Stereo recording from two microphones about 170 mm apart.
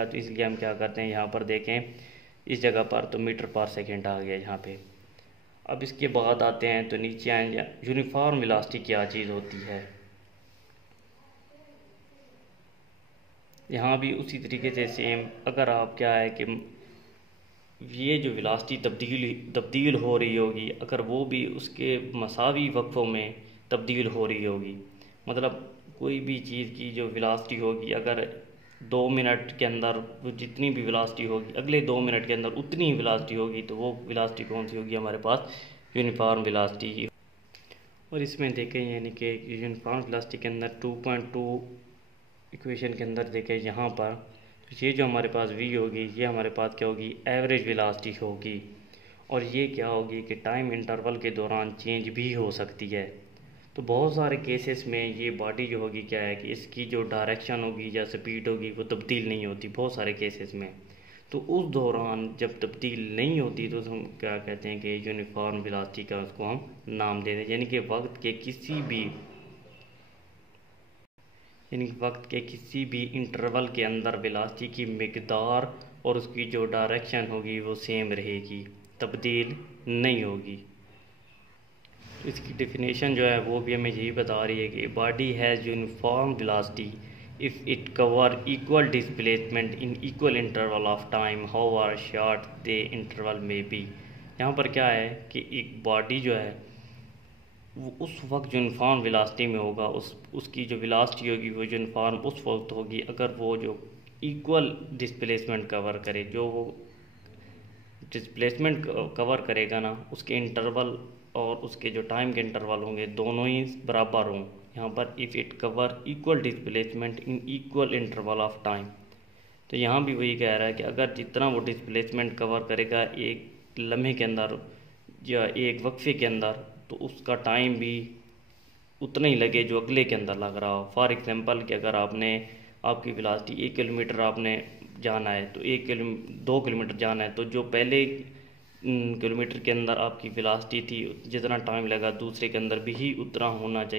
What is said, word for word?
तो इसलिए हम क्या करते हैं, यहाँ पर देखें इस जगह पर तो मीटर पर सेकेंड आ गया यहाँ पे। अब इसके बाद आते हैं तो नीचे आएंगे यूनिफॉर्म वेलोसिटी क्या चीज़ होती है। यहाँ भी उसी तरीके से सेम, अगर आप क्या है कि ये जो वेलोसिटी तब्दील तब्दील हो रही होगी, अगर वो भी उसके मसावी वक्फ़ों में तब्दील हो रही होगी, मतलब कोई भी चीज़ की जो वेलोसिटी होगी अगर दो मिनट के अंदर जितनी भी वेलोसिटी होगी अगले दो मिनट के अंदर उतनी ही वेलोसिटी होगी, तो वो वेलोसिटी कौन सी होगी, हमारे पास यूनिफॉर्म वेलोसिटी की। और इसमें देखें यानी कि यूनिफॉर्म वेलोसिटी के अंदर टू पॉइंट टू इक्वेशन के अंदर देखें यहाँ पर, तो ये जो हमारे पास v होगी ये हमारे पास क्या होगी, एवरेज वेलोसिटी होगी। और ये क्या होगी कि टाइम इंटरवल के दौरान चेंज भी हो सकती है। तो बहुत सारे केसेस में ये बॉडी जो होगी क्या है कि इसकी जो डायरेक्शन होगी या स्पीड होगी वो तब्दील नहीं होती बहुत सारे केसेस में। तो उस दौरान जब तब्दील नहीं होती तो हम क्या कहते हैं कि यूनिफॉर्म वेलोसिटी का उसको हम नाम दे दें, यानी कि वक्त के किसी भी यानी कि वक्त के किसी भी इंटरवल के अंदर वेलोसिटी की मिकदार और उसकी जो डायरेक्शन होगी वो सेम रहेगी, तब्दील नहीं होगी। इसकी डेफिनेशन जो है वो भी हमें यही बता रही है कि body has uniform velocity if it cover equal displacement in equal interval of time however short the interval में बी। यहाँ पर क्या है कि एक बॉडी जो है वो उस वक्त यूनिफॉर्म वेलोसिटी में होगा, उस उसकी जो वेलोसिटी होगी वो यूनिफॉर्म उस वक्त होगी अगर वो जो इक्वल डिस्प्लेसमेंट कवर करे, जो वो डिस्प्लेसमेंट कवर करेगा ना उसके इंटरवल और उसके जो टाइम के इंटरवल होंगे दोनों ही बराबर हों। यहाँ पर if it cover equal displacement in equal interval of time, तो यहाँ भी वही कह रहा है कि अगर जितना वो डिस्प्लेसमेंट कवर करेगा एक लम्हे के अंदर या एक वक्फे के अंदर, तो उसका टाइम भी उतना ही लगे जो अगले के अंदर लग रहा हो। फॉर एग्जांपल कि अगर आपने आपकी वेलोसिटी एक किलोमीटर आपने जाना है तो एक किलो दो किलोमीटर जाना है, तो जो पहले किलोमीटर के अंदर आपकी वेलोसिटी थी जितना टाइम लगा दूसरे के अंदर भी ही उतना होना चाहिए।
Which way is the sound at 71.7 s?
45° right (ahead or behind).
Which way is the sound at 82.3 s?
45° right (ahead or behind).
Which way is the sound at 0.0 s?
60° right (ahead or behind).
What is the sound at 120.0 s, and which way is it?
A man's voice, 40° right (ahead or behind).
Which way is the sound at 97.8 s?
50° right (ahead or behind).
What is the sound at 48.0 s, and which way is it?
A man's voice, 70° right (ahead or behind).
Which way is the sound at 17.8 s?
40° right (ahead or behind).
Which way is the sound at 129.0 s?
40° right (ahead or behind).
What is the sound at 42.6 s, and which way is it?
A man's voice, 75° right (ahead or behind).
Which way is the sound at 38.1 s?
55° right (ahead or behind).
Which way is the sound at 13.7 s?
70° right (ahead or behind).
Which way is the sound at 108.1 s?
45° right (ahead or behind).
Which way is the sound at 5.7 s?
75° right (ahead or behind).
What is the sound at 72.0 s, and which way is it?
Speech, 55° right (ahead or behind).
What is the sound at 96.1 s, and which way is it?
A man's voice, 50° right (ahead or behind).